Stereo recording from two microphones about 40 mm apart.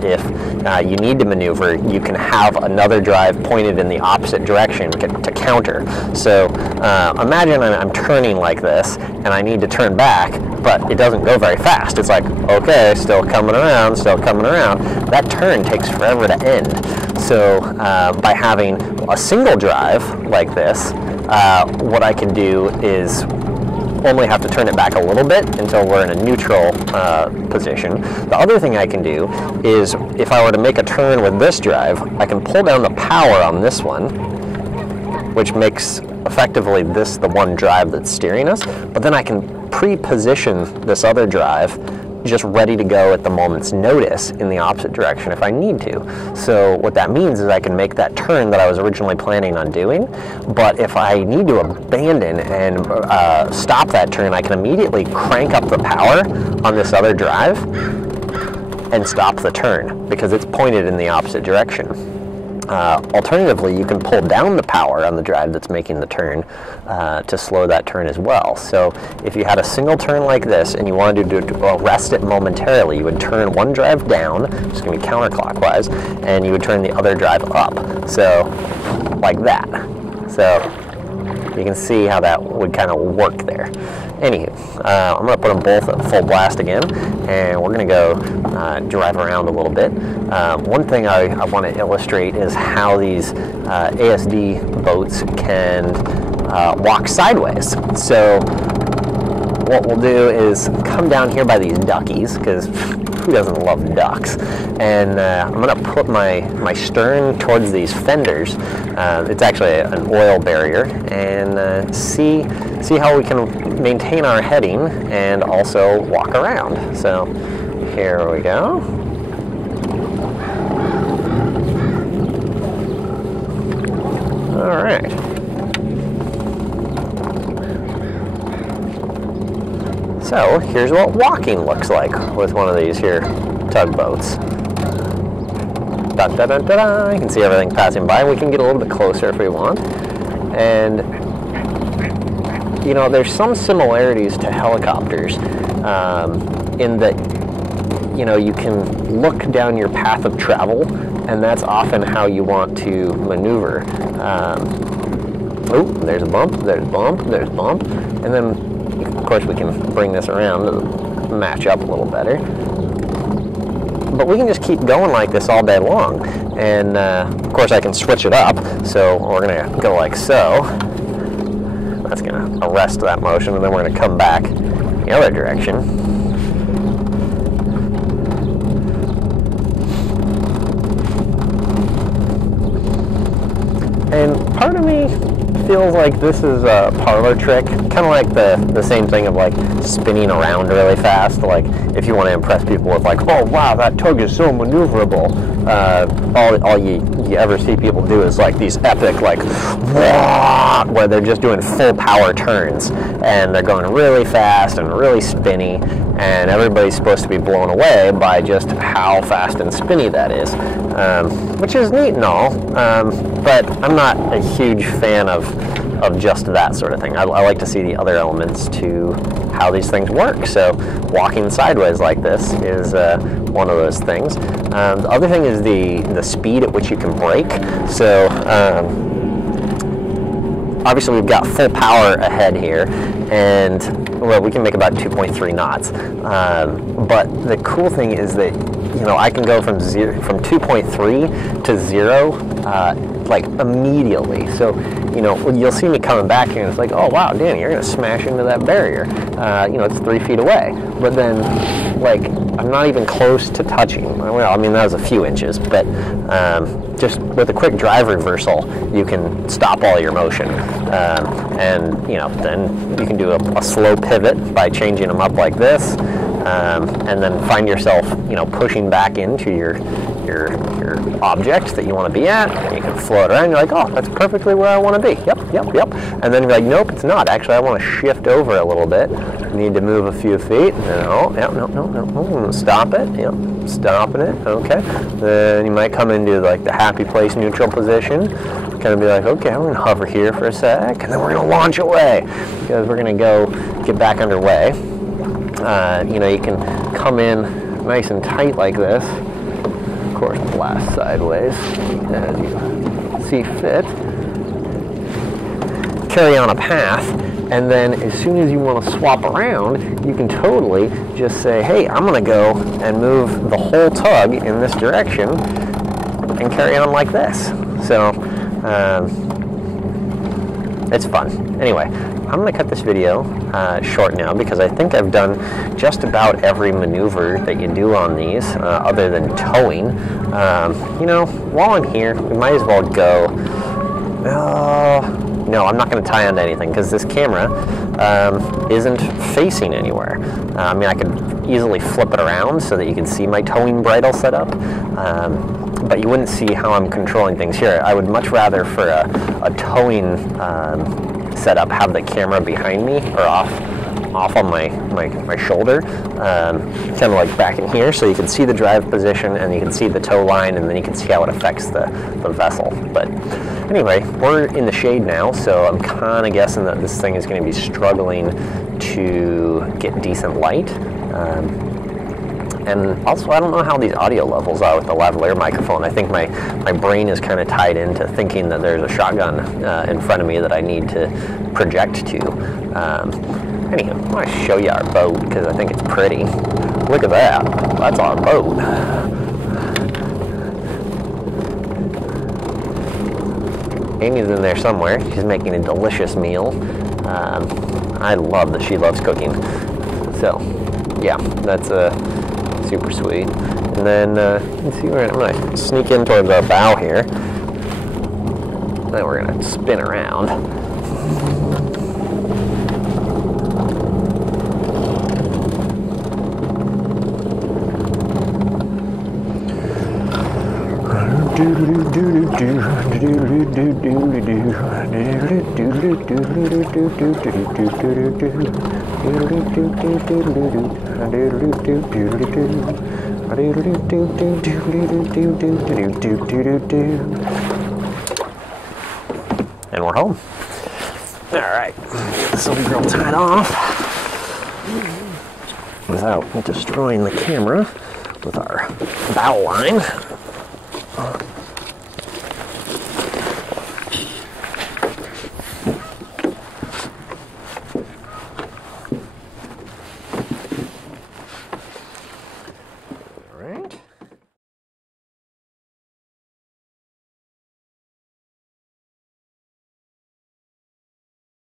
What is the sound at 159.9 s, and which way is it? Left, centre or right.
Speech, right.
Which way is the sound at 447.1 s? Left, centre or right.
Right.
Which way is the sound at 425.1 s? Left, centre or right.
Centre.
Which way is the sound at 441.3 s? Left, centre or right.
Left.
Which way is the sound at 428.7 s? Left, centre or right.
Centre.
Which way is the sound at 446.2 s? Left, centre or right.
Centre.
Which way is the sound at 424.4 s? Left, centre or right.
Centre.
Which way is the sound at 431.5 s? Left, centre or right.
Left.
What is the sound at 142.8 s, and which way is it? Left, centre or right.
Speech, right.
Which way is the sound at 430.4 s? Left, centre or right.
Centre.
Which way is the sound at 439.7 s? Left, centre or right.
Centre.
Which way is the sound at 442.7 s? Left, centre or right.
Centre.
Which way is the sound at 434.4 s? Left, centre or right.
Left.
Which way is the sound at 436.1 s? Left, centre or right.
Left.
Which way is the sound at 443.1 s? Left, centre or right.
Centre.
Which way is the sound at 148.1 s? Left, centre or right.
Right.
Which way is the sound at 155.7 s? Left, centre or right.
Right.